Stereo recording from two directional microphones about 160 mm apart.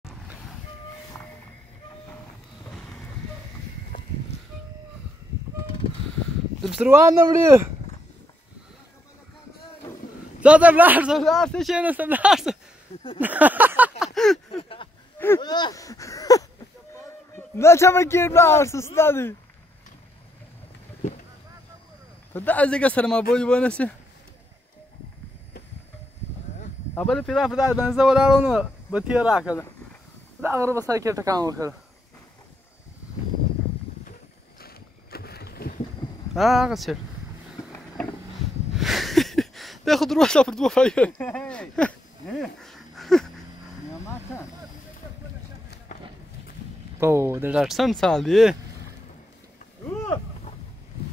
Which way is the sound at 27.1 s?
5° left (ahead or behind).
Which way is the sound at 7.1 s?
15° right (ahead or behind).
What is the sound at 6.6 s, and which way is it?
Speech, 5° right (ahead or behind).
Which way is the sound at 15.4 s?
25° left (ahead or behind).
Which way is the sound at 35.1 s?
80° left.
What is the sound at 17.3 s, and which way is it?
A man's voice, 15° left (ahead or behind).